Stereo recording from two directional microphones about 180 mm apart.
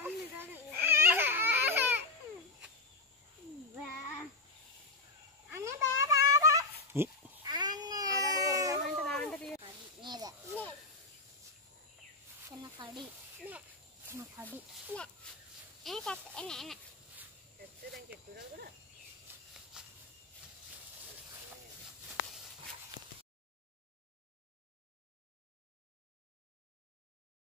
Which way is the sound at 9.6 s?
25° right (ahead or behind).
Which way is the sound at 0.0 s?
15° right (ahead or behind).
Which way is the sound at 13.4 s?
10° right (ahead or behind).